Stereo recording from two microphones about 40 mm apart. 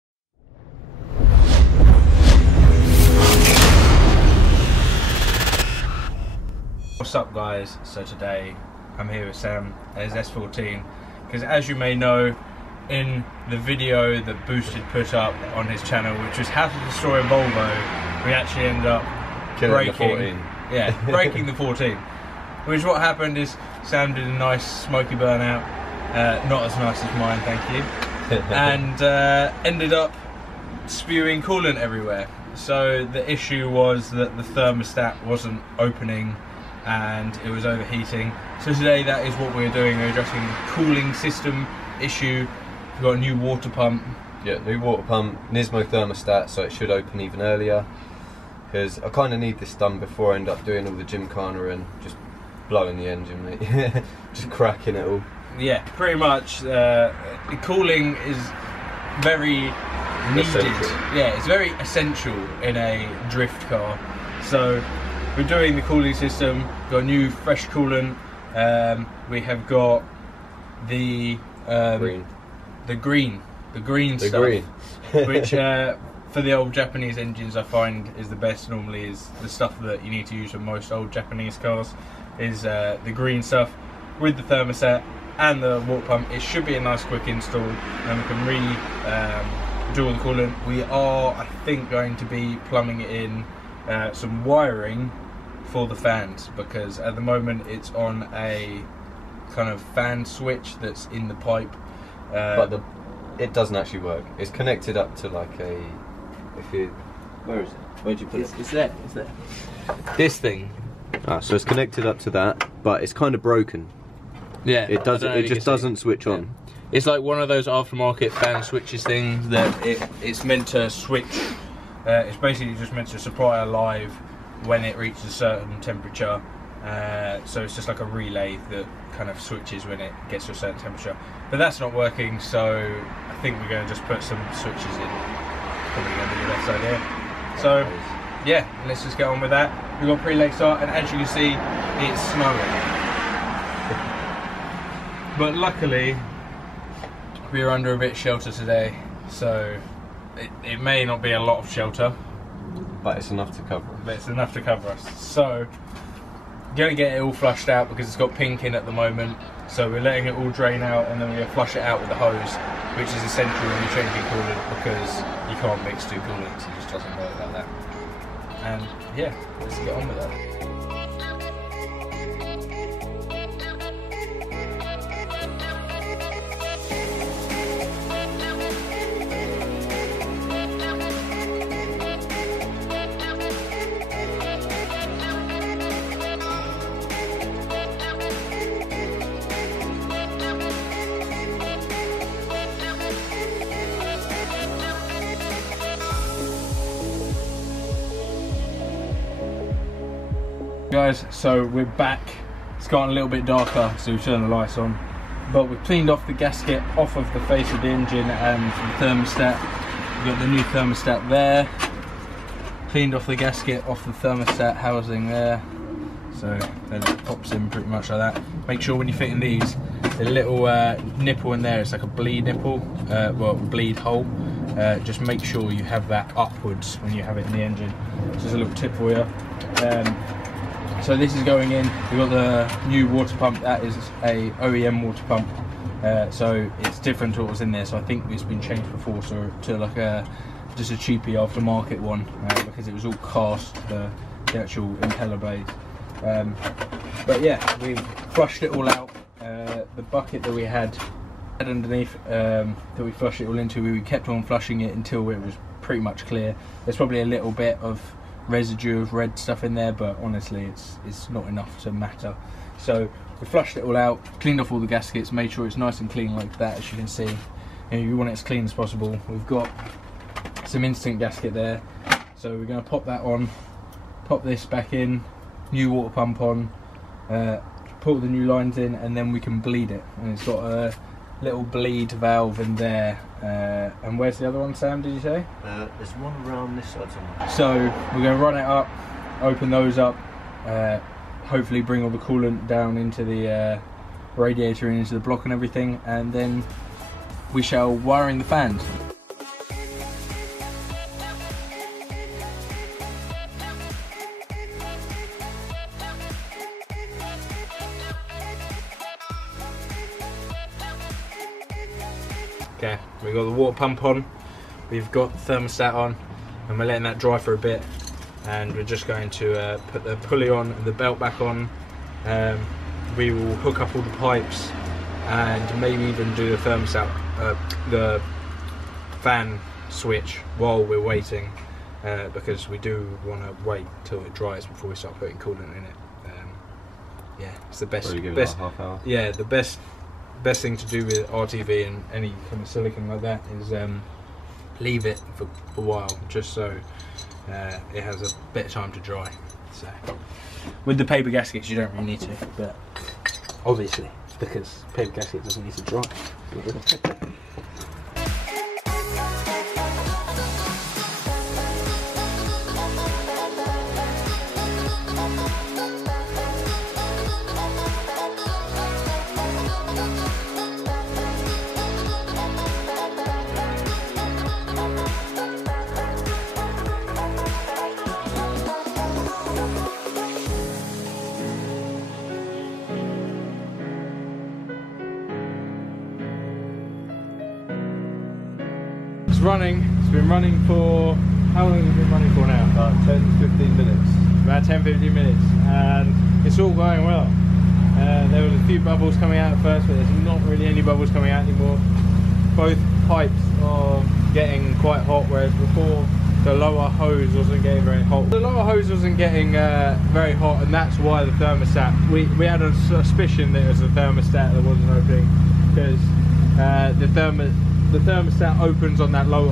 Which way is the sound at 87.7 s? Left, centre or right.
Centre.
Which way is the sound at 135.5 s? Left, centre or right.
Centre.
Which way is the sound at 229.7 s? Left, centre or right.
Centre.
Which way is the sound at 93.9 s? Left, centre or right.
Centre.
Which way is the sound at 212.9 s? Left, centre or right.
Centre.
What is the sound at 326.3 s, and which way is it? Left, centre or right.
Speech, centre.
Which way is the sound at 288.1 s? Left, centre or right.
Centre.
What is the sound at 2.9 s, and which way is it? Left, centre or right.
Music, centre.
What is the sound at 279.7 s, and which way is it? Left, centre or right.
Speech, centre.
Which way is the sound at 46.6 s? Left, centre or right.
Centre.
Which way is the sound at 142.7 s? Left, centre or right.
Centre.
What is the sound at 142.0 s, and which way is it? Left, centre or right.
Speech, centre.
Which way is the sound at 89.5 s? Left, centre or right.
Centre.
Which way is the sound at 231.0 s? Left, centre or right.
Centre.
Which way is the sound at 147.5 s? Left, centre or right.
Centre.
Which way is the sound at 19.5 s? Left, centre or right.
Centre.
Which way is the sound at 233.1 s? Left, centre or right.
Centre.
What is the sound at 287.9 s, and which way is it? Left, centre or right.
Speech, centre.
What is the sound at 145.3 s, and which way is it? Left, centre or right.
A man's voice, left.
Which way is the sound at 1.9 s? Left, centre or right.
Centre.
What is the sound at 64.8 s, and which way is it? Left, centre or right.
A man's voice, centre.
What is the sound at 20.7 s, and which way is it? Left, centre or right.
Speech, centre.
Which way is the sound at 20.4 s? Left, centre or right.
Centre.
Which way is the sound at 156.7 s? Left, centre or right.
Centre.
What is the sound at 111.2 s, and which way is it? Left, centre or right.
Speech, left.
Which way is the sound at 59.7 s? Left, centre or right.
Centre.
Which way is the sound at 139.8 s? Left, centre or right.
Centre.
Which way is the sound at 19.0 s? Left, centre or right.
Centre.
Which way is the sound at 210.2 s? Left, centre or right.
Centre.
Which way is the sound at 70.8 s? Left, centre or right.
Centre.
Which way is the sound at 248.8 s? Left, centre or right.
Centre.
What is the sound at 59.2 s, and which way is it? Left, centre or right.
A man's voice, centre.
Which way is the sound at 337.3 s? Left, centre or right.
Centre.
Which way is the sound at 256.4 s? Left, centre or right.
Centre.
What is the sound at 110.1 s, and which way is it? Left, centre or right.
Speech, centre.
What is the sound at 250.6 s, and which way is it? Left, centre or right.
Speech, centre.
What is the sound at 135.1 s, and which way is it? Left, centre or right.
Vehicle, right.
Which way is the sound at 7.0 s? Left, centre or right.
Centre.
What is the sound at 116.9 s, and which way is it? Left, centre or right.
Speech, left.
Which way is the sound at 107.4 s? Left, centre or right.
Centre.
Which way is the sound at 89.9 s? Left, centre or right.
Centre.